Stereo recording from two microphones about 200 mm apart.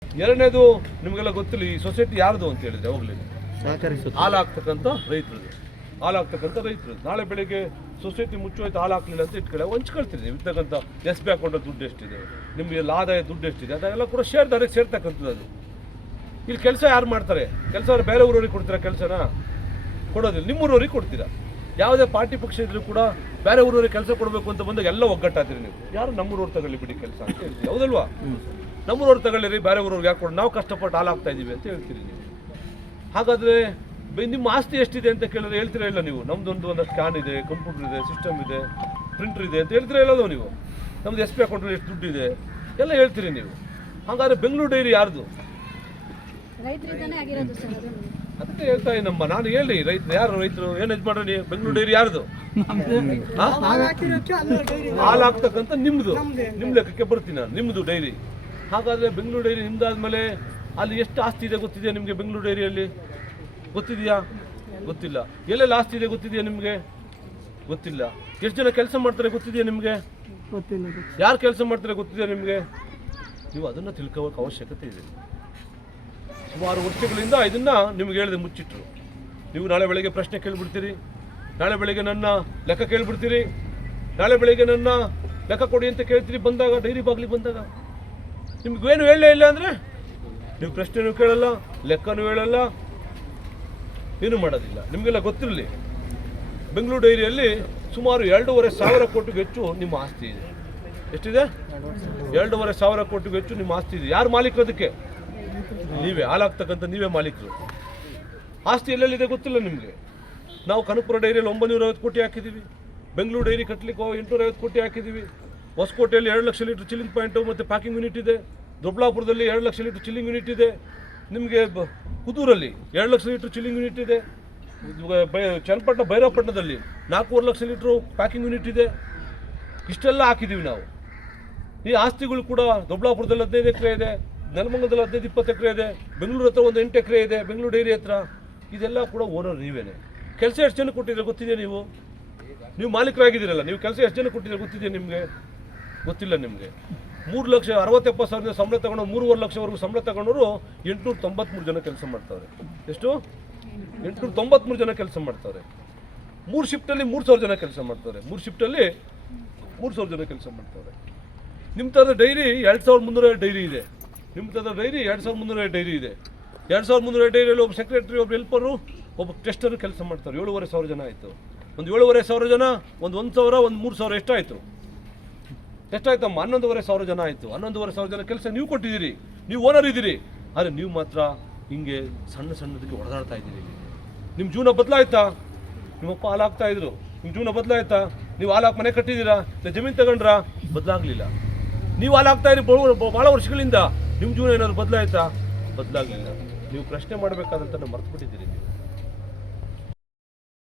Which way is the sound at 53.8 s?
55° left (ahead or behind).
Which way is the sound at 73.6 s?
5° right (ahead or behind).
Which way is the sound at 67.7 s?
5° right (ahead or behind).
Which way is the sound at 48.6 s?
5° right (ahead or behind).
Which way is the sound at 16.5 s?
5° right (ahead or behind).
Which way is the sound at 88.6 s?
5° right (ahead or behind).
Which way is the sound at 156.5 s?
5° right (ahead or behind).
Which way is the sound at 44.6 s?
5° right (ahead or behind).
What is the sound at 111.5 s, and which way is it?
A man's voice, 5° right (ahead or behind).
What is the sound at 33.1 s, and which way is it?
A man's voice, 5° right (ahead or behind).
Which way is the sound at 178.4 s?
5° right (ahead or behind).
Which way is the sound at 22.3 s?
10° right (ahead or behind).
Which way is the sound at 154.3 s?
5° right (ahead or behind).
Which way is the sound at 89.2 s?
5° right (ahead or behind).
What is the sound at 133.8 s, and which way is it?
A man's voice, centre (ahead or behind).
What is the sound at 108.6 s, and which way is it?
A man's voice, 5° right (ahead or behind).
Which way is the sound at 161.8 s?
5° right (ahead or behind).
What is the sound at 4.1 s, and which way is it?
A man's voice, 5° right (ahead or behind).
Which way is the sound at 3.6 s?
60° right (ahead or behind).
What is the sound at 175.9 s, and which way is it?
Speech, centre (ahead or behind).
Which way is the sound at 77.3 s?
5° right (ahead or behind).